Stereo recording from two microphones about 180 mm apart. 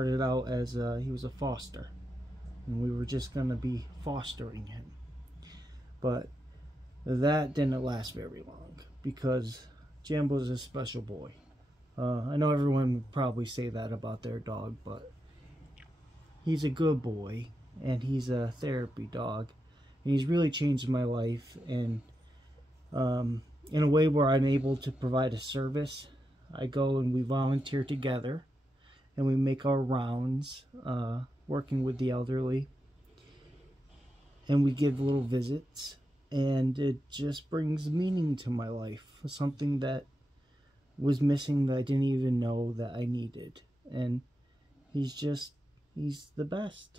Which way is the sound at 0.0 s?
20° right (ahead or behind).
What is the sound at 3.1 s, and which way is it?
Speech, 20° right (ahead or behind).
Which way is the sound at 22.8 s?
25° right (ahead or behind).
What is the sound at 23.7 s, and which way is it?
Speech, 25° right (ahead or behind).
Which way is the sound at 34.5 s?
25° right (ahead or behind).